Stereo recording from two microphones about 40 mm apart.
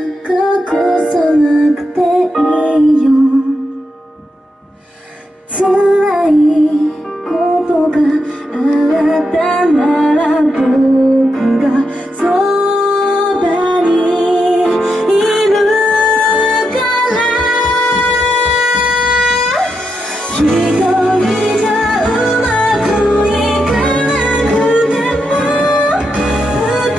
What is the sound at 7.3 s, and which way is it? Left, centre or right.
Music, centre.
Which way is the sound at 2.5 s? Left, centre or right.
Right.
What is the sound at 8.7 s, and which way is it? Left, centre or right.
Music, centre.